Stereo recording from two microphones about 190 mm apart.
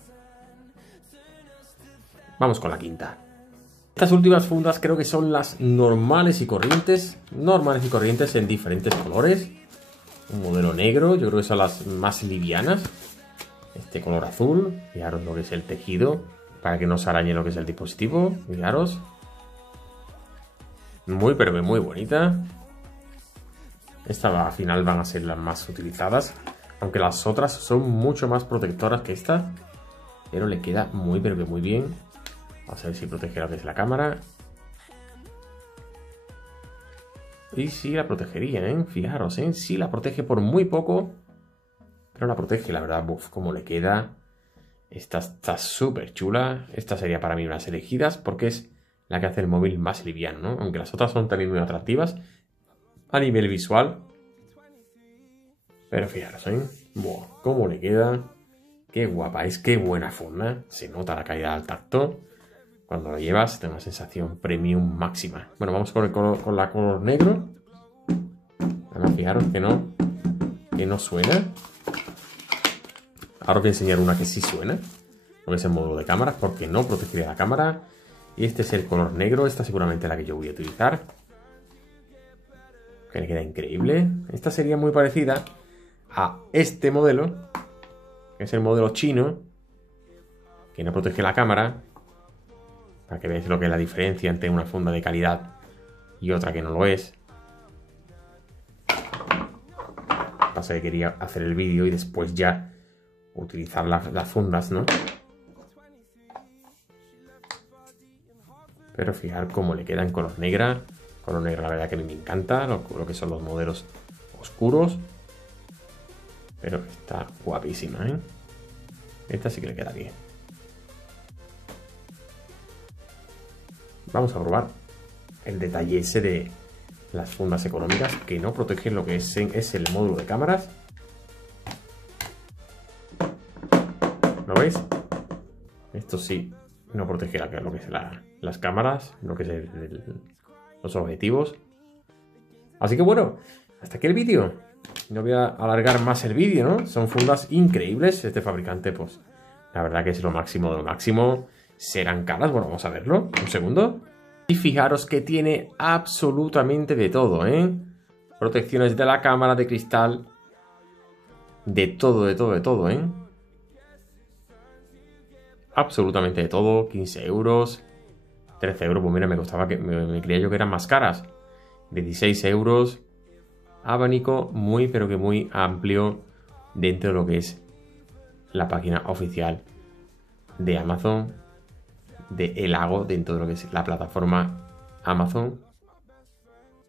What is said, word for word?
Vamos con la quinta. Estas últimas fundas creo que son las normales y corrientes. Normales y corrientes en diferentes colores. Un modelo negro, yo creo que son las más livianas. Este color azul. Fijaros lo que es el tejido, para que no se arañe lo que es el dispositivo. Fijaros. Muy, pero muy bonita. Estas al final van a ser las más utilizadas, aunque las otras son mucho más protectoras que esta. Pero le queda muy, pero que muy bien. Vamos a ver si protege lo que es la cámara. Y sí la protegería, ¿eh? Fijaros, ¿eh? Sí la protege por muy poco. Pero la protege, la verdad. Uf, cómo le queda. Esta está súper chula. Esta sería para mí unas elegidas porque es la que hace el móvil más liviano, ¿no? Aunque las otras son también muy atractivas a nivel visual. Pero fijaros, ¿eh? Buah, cómo le queda. Qué guapa es, qué buena funda. Se nota la calidad al tacto. Cuando lo llevas, te da una sensación premium máxima. Bueno, vamos con el color, con la color negro. Además, fijaros que no, que no suena. Ahora os voy a enseñar una que sí suena. Lo que es el módulo de cámaras, porque no protegería la cámara. Y este es el color negro. Esta seguramente es la que yo voy a utilizar. Que le queda increíble. Esta sería muy parecida a este modelo, que es el modelo chino, que no protege la cámara. Para que veáis lo que es la diferencia entre una funda de calidad y otra que no lo es. Pasa que quería hacer el vídeo y después ya utilizar la, las fundas, ¿no? Pero fijar cómo le queda en color negra. Color negra, la verdad que a mí me encanta. Lo, lo que son los modelos oscuros. Pero está guapísima, ¿eh? Esta sí que le queda bien. Vamos a probar el detalle ese de las fundas económicas que no protegen lo que es, es el módulo de cámaras. ¿Lo veis? Esto sí no protege la, lo que es la, las cámaras, lo que es el, el, los objetivos. Así que bueno, hasta aquí el vídeo. No voy a alargar más el vídeo, ¿no? Son fundas increíbles. Este fabricante, pues, la verdad que es lo máximo de lo máximo. ¿Serán caras? Bueno, vamos a verlo. Un segundo. Y fijaros que tiene absolutamente de todo, ¿eh? Protecciones de la cámara, de cristal. De todo, de todo, de todo, ¿eh? Absolutamente de todo. quince euros. trece euros. Pues mira, me costaba que... Me, me creía yo que eran más caras. dieciséis euros. Abanico muy, pero que muy amplio dentro de lo que es la página oficial de Amazon. De Elago, dentro de lo que es la plataforma Amazon.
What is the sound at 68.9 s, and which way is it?
Speech, 25° left (ahead or behind).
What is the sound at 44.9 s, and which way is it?
Speech, 5° left (ahead or behind).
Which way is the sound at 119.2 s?
Centre (ahead or behind).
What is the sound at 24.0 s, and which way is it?
Speech, 25° left (ahead or behind).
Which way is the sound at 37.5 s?
5° left (ahead or behind).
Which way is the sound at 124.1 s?
15° left (ahead or behind).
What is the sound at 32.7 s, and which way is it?
Speech, 10° left (ahead or behind).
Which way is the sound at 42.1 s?
10° left (ahead or behind).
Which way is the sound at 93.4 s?
Centre (ahead or behind).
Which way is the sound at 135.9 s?
20° left (ahead or behind).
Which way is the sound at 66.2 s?
20° left (ahead or behind).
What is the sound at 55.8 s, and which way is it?
Speech, centre (ahead or behind).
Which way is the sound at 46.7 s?
Centre (ahead or behind).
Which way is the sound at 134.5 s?
10° left (ahead or behind).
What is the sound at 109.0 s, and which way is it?
Speech, 15° left (ahead or behind).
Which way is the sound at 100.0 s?
20° left (ahead or behind).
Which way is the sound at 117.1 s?
Centre (ahead or behind).